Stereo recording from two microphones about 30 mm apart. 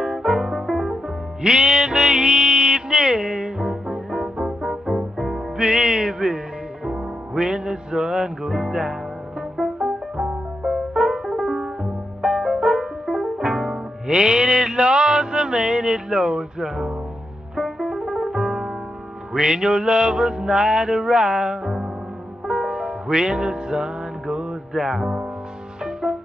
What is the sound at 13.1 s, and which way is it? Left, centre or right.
Music, centre.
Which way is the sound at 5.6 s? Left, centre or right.
Right.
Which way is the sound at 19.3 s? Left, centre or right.
Right.